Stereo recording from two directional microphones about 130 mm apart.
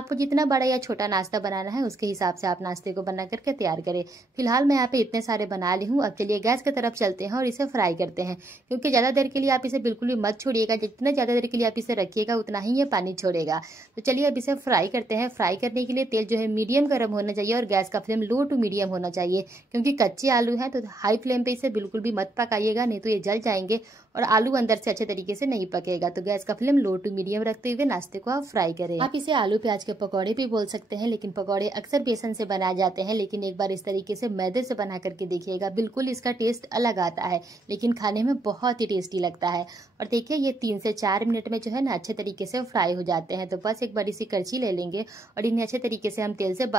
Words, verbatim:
आपको जितना बड़ा या छोटा नाश्ता बनाना है उसके हिसाब से आप नाश्ते को बना करके तैयार करें। फिलहाल मैं यहाँ पे इतने सारे बना ली हूँ। अब चलिए गैस की तरफ चलते हैं और इसे फ्राई करते हैं, क्योंकि ज़्यादा देर के लिए आप इसे बिल्कुल भी मत छोड़िएगा। जितना ज़्यादा देर के लिए आप इसे रखिएगा उतना ही ये पानी छोड़ेगा। तो चलिए अब इसे फ्राई करते हैं। फ्राई करने के लिए तेल जो है मीडियम गर्म होना चाहिए और गैस का फ्लेम लो टू मीडियम होना चाहिए, क्योंकि कच्चे आलू हैं तो हाई फ्लेम पे इसे बिल्कुल भी मत पकाइएगा, नहीं तो ये जल जाएंगे और आलू अंदर से अच्छे तरीके से नहीं पकेगा। तो गैस का फ्लेम लो टू मीडियम रखते हुए नाश्ते को आप फ्राई करें। आप इसे आलू प्याज के पकौड़े भी बोल सकते हैं, लेकिन पकौड़े अक्सर बेसन से बनाए जाते हैं, लेकिन एक बार इस तरीके से मैदे से बना करके देखिएगा, बिल्कुल इसका टेस्ट अलग आता है, लेकिन खाने में बहुत ही टेस्टी लगता है। और देखिए ये तीन से चार मिनट में जो है ना अच्छे तरीके से फ्राई हो जाते हैं। तो बस एक बड़ी सी करछी ले लेंगे और इन्हें अच्छे तरीके से हम तेल से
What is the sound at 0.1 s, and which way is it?
A woman's voice, 25° right (ahead or behind).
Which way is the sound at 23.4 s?
25° right (ahead or behind).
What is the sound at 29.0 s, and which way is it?
A woman's voice, 40° right (ahead or behind).